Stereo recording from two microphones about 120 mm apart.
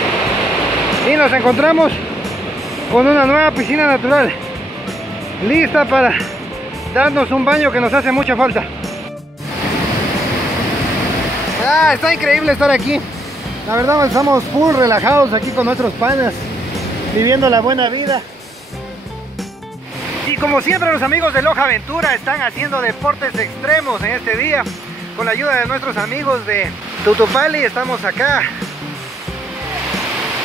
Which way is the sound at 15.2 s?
25° right (ahead or behind).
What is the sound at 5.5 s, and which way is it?
Speech, 5° right (ahead or behind).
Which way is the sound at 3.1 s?
15° right (ahead or behind).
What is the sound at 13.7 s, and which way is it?
Speech, 25° right (ahead or behind).